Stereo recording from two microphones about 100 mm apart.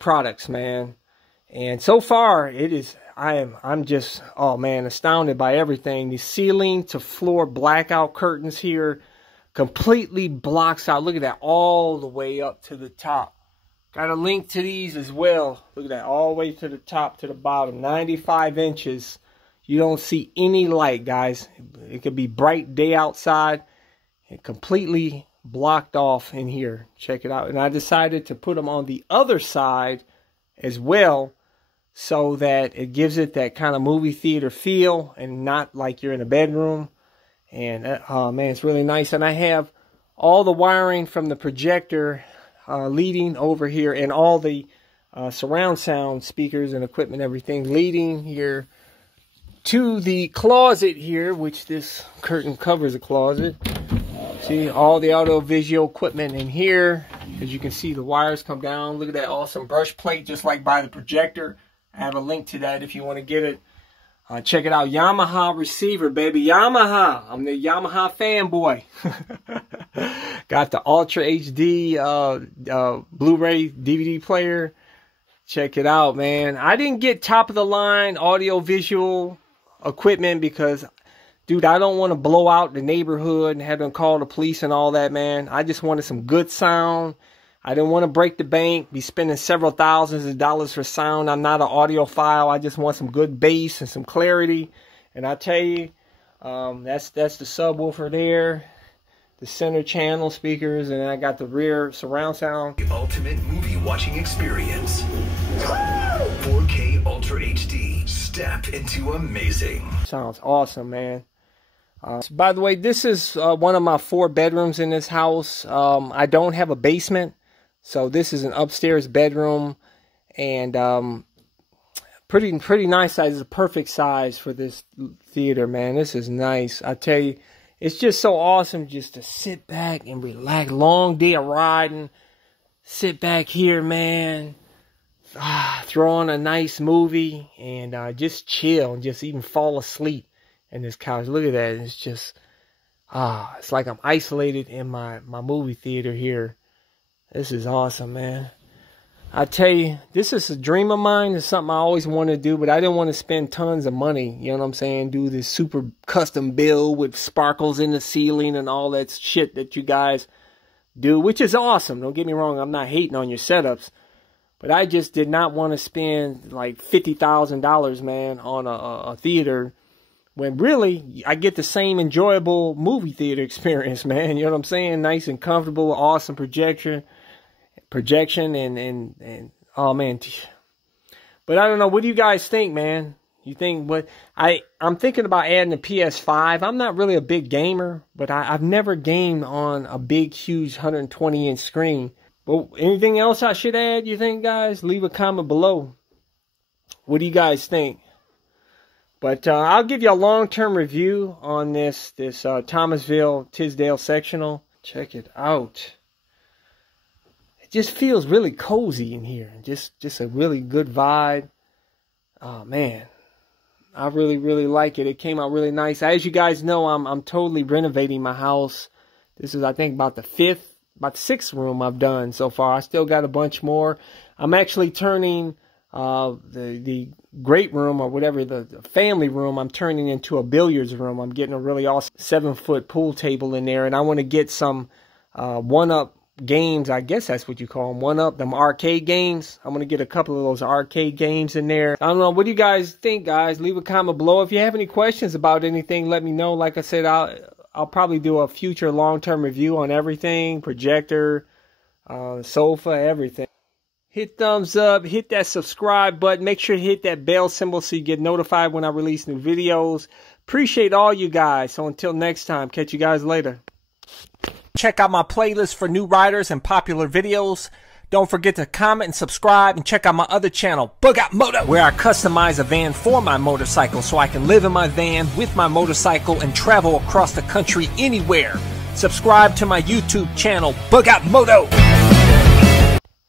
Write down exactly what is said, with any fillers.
products, man. And so far, it is, I am, I'm just, oh man, astounded by everything. The ceiling to floor blackout curtains here completely blocks out. Look at that, all the way up to the top. Got a link to these as well. Look at that, all the way to the top to the bottom. ninety-five inches. You don't see any light, guys. It could be bright day outside. It completely blocked off in here. Check it out. And I decided to put them on the other side as well, so that it gives it that kind of movie theater feel and not like you're in a bedroom. And uh, oh man, it's really nice. And I have all the wiring from the projector uh, leading over here, and all the uh, surround sound speakers and equipment, everything leading here to the closet here, which this curtain covers a closet. See all the audio-visual equipment in here. As you can see, the wires come down. Look at that awesome brush plate, just like by the projector. I have a link to that if you want to get it. Uh, check it out. Yamaha receiver, baby. Yamaha. I'm the Yamaha fanboy. Got the Ultra H D uh, uh, Blu-ray D V D player. Check it out, man. I didn't get top-of-the-line audio-visual equipment because, dude, I don't want to blow out the neighborhood and have them call the police and all that, man. I just wanted some good sound. I didn't want to break the bank, be spending several thousands of dollars for sound. I'm not an audiophile. I just want some good bass and some clarity. And I tell you, um, that's that's the subwoofer there, the center channel speakers, and then I got the rear surround sound. The ultimate movie watching experience. four K Ultra H D. Step into amazing. Sounds awesome, man. Uh, by the way, this is uh, one of my four bedrooms in this house. Um, I don't have a basement. So this is an upstairs bedroom, and um, pretty pretty nice size. It's a perfect size for this theater, man. This is nice. I tell you, it's just so awesome just to sit back and relax. Long day of riding. Sit back here, man. Ah, throw on a nice movie and uh, just chill and just even fall asleep in this couch. Look at that. It's just, ah, it's like I'm isolated in my, my movie theater here. This is awesome, man. I tell you, this is a dream of mine. It's something I always wanted to do, but I didn't want to spend tons of money. You know what I'm saying? Do this super custom build with sparkles in the ceiling and all that shit that you guys do, which is awesome. Don't get me wrong. I'm not hating on your setups, but I just did not want to spend like fifty thousand dollars, man, on a, a theater when really I get the same enjoyable movie theater experience, man. You know what I'm saying? Nice and comfortable, awesome projection. projection and and and oh man, but I don't know, what do you guys think, man? You think what I I'm thinking about adding a P S five. I'm not really a big gamer, but I, I've never gamed on a big huge one hundred twenty inch screen. But anything else I should add, you think, guys? Leave a comment below. What do you guys think? But uh, I'll give you a long-term review on this this uh, Thomasville Tisdale sectional. Check it out. Just feels really cozy in here. Just just a really good vibe. Oh man, I really really like it. It came out really nice. As you guys know, I'm I'm totally renovating my house. This is, I think, about the fifth, about the sixth room I've done so far. I still got a bunch more. I'm actually turning uh, the the great room, or whatever, the, the family room, I'm turning into a billiards room. I'm getting a really awesome seven foot pool table in there, and I want to get some uh, one up games, I guess that's what you call them, one up, them arcade games. I'm going to get a couple of those arcade games in there. I don't know, what do you guys think, guys? Leave a comment below. If you have any questions about anything, let me know. Like I said, I'll, I'll probably do a future long-term review on everything, projector, uh, sofa, everything. Hit thumbs up, hit that subscribe button. Make sure to hit that bell symbol so you get notified when I release new videos. Appreciate all you guys. So until next time, catch you guys later. Check out my playlist for new riders and popular videos. Don't forget to comment and subscribe, and check out my other channel, Bug Out Moto, where I customize a van for my motorcycle so I can live in my van with my motorcycle and travel across the country anywhere. Subscribe to my YouTube channel, Bug Out Moto.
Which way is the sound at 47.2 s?
20° left (ahead or behind).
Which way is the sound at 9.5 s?
20° left (ahead or behind).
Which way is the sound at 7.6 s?
45° left (ahead or behind).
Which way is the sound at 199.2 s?
10° left (ahead or behind).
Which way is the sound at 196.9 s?
40° left (ahead or behind).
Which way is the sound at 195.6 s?
50° left (ahead or behind).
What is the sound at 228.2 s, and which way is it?
Speech, 30° left (ahead or behind).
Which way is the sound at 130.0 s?
60° left (ahead or behind).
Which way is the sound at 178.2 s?
30° left (ahead or behind).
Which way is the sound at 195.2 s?
70° left (ahead or behind).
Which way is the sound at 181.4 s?
15° left (ahead or behind).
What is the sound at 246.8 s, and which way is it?
Speech, 45° left (ahead or behind).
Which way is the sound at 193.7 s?
65° left (ahead or behind).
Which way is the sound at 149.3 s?
25° left (ahead or behind).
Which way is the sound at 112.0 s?
25° left (ahead or behind).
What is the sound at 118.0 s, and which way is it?
Speech, 10° left (ahead or behind).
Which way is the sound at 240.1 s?
20° left (ahead or behind).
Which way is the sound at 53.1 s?
45° left (ahead or behind).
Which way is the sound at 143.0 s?
10° left (ahead or behind).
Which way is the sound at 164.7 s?
35° left (ahead or behind).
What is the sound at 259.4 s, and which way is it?
Speech, 25° left (ahead or behind).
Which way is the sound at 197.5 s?
30° left (ahead or behind).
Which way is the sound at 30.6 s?
10° left (ahead or behind).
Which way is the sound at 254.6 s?
5° right (ahead or behind).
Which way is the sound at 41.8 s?
10° right (ahead or behind).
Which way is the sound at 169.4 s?
30° left (ahead or behind).